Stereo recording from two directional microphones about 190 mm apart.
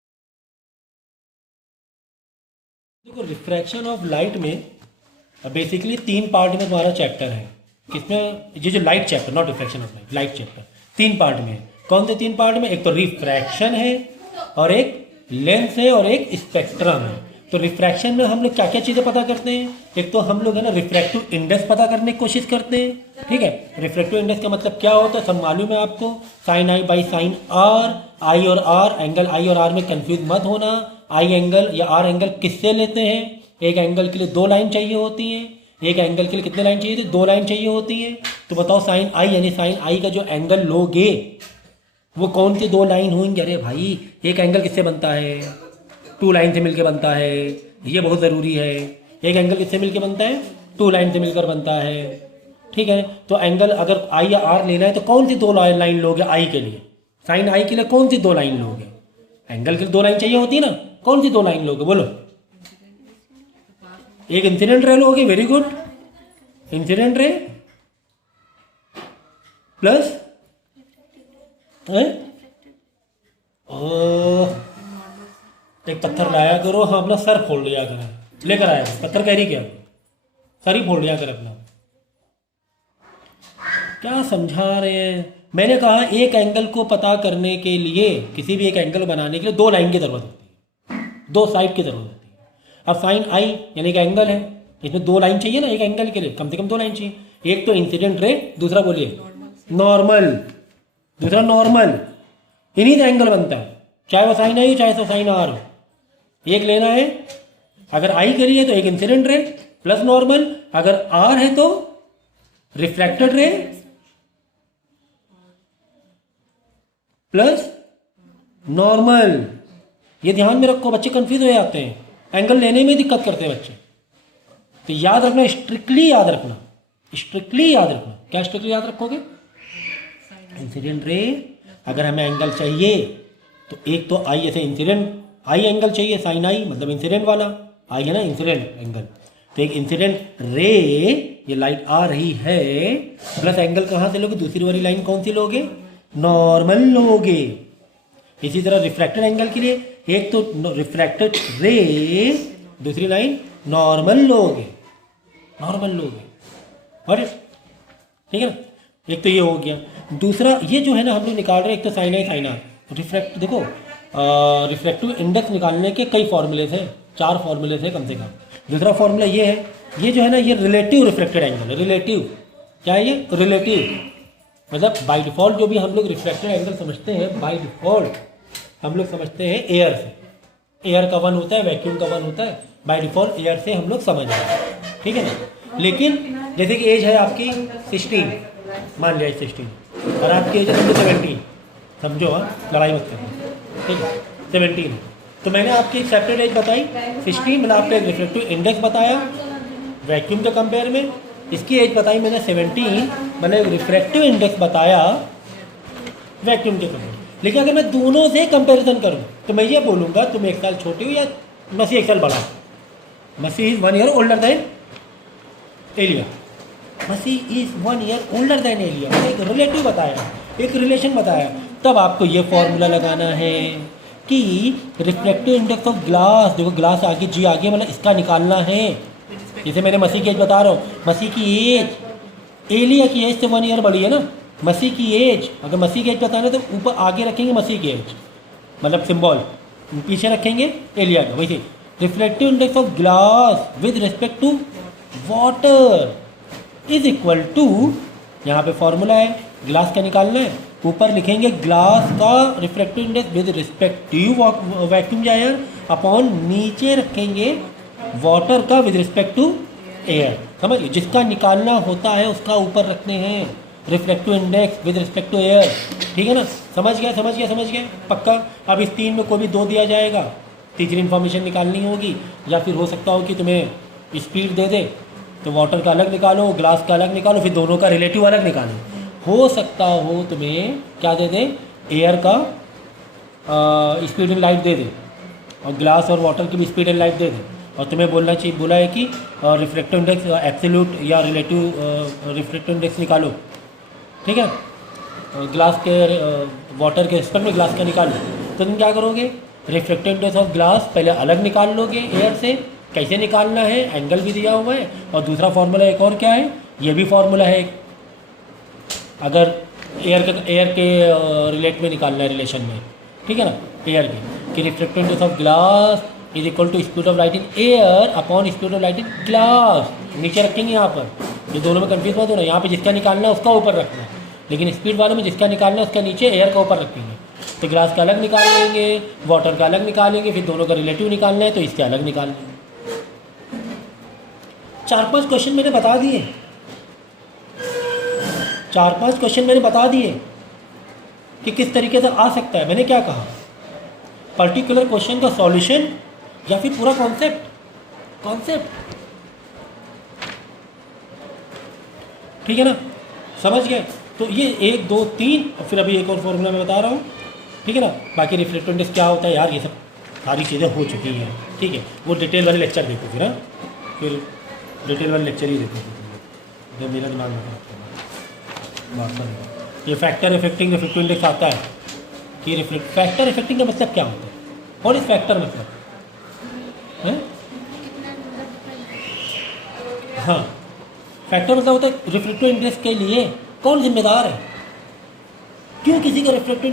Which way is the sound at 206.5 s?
40° left (ahead or behind).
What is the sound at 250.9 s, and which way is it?
Speech, 40° left (ahead or behind).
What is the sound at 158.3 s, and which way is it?
Speech, 40° left (ahead or behind).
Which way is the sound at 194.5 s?
45° left (ahead or behind).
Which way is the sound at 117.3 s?
50° left (ahead or behind).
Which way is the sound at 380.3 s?
40° left (ahead or behind).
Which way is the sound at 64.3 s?
40° left (ahead or behind).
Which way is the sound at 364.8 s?
40° left (ahead or behind).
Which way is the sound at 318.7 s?
35° left (ahead or behind).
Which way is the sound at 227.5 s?
30° left (ahead or behind).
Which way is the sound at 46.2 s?
50° left (ahead or behind).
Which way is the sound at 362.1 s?
35° left (ahead or behind).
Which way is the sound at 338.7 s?
40° left (ahead or behind).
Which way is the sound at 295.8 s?
35° left (ahead or behind).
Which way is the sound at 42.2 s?
35° left (ahead or behind).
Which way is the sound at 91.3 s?
35° left (ahead or behind).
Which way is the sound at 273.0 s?
35° left (ahead or behind).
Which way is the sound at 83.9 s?
40° left (ahead or behind).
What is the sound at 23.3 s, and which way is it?
A man's voice, 45° left (ahead or behind).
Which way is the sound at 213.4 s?
50° left (ahead or behind).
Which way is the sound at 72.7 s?
45° right (ahead or behind).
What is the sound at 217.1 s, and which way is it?
A woman's voice, 45° left (ahead or behind).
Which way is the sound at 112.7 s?
45° left (ahead or behind).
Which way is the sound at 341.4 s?
45° left (ahead or behind).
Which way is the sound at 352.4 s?
40° left (ahead or behind).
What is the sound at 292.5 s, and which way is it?
A man's voice, 40° left (ahead or behind).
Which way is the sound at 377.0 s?
35° left (ahead or behind).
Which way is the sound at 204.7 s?
35° left (ahead or behind).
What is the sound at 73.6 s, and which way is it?
Mantra, 35° left (ahead or behind).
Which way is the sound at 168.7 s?
45° left (ahead or behind).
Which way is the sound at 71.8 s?
30° left (ahead or behind).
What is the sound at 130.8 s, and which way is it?
Speech, 50° left (ahead or behind).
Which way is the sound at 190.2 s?
45° left (ahead or behind).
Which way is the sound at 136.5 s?
35° left (ahead or behind).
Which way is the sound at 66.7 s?
45° left (ahead or behind).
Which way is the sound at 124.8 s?
40° left (ahead or behind).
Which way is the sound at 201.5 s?
50° left (ahead or behind).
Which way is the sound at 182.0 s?
30° left (ahead or behind).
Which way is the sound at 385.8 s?
40° left (ahead or behind).